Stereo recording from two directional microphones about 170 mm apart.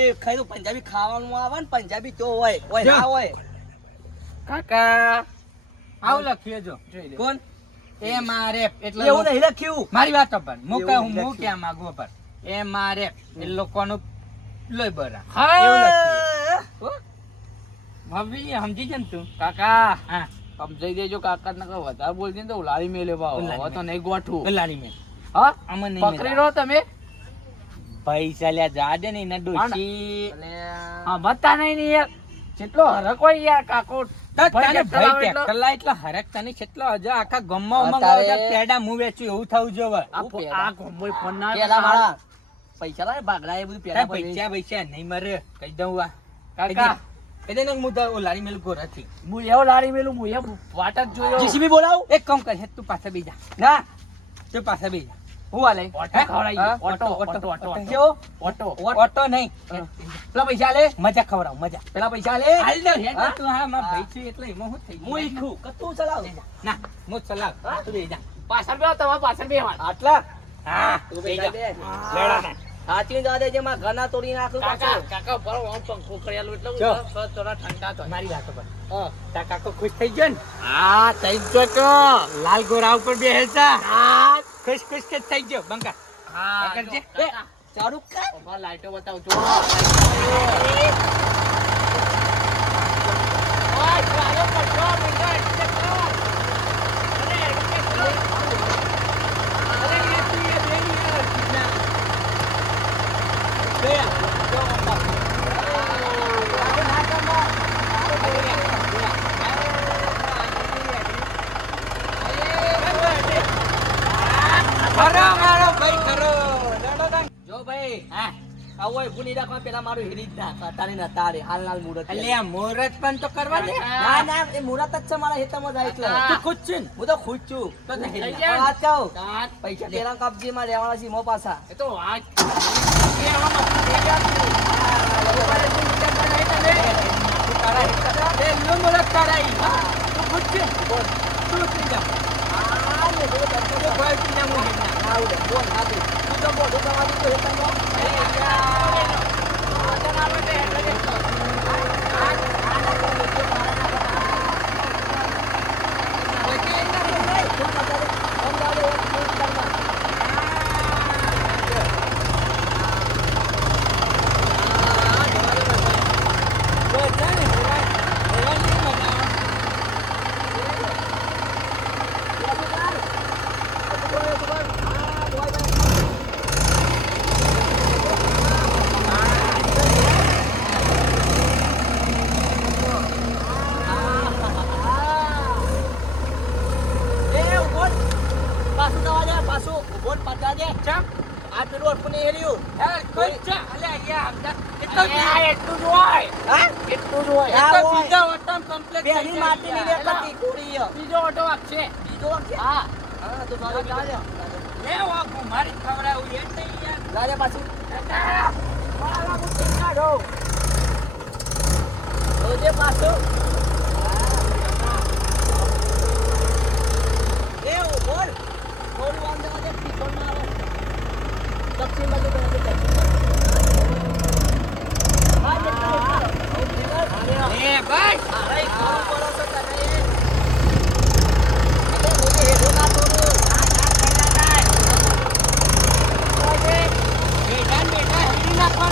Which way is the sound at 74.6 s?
15° right (ahead or behind).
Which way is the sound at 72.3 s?
15° right (ahead or behind).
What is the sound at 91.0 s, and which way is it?
Vehicle, 25° right (ahead or behind).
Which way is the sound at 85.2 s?
Centre (ahead or behind).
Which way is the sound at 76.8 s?
5° right (ahead or behind).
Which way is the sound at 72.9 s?
5° left (ahead or behind).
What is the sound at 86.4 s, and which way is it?
Speech, 10° right (ahead or behind).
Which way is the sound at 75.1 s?
Centre (ahead or behind).